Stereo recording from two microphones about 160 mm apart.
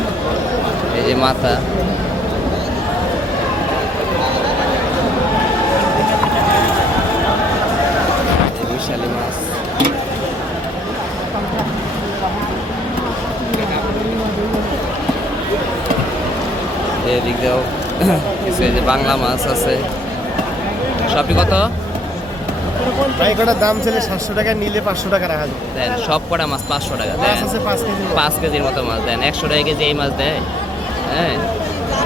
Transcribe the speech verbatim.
এই যে মাথা, বিশালী মাছ, এদিক দিয়েও কিছু এই যে বাংলা মাছ আছে। সবই কত? ভাই কটা দাম ছিল সাতশো টাকা, নিলে পাঁচশো টাকা রাখা যাবে। দেন সব কটা মাছ পাঁচশো টাকা দেন, পাঁচ কেজির মতো মাছ দেন, একশো টাকা কেজি এই মাছ দেয়। হ্যাঁ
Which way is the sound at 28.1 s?
5° right (ahead or behind).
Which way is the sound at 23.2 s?
20° right (ahead or behind).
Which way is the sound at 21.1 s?
5° right (ahead or behind).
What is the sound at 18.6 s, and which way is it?
Speech, 5° right (ahead or behind).